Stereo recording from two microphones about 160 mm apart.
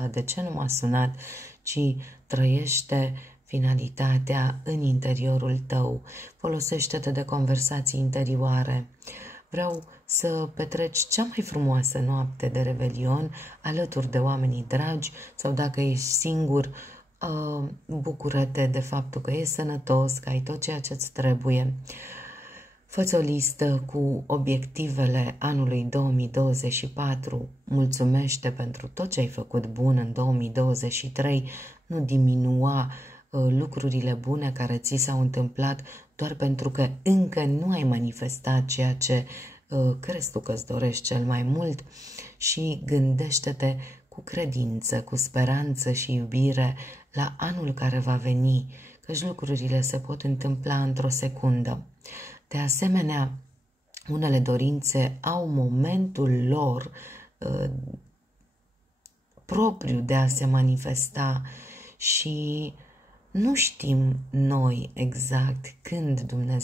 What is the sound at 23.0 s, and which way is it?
A woman's voice, 15° right (ahead or behind).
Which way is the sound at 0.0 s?
15° right (ahead or behind).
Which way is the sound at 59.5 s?
20° right (ahead or behind).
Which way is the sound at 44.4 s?
20° right (ahead or behind).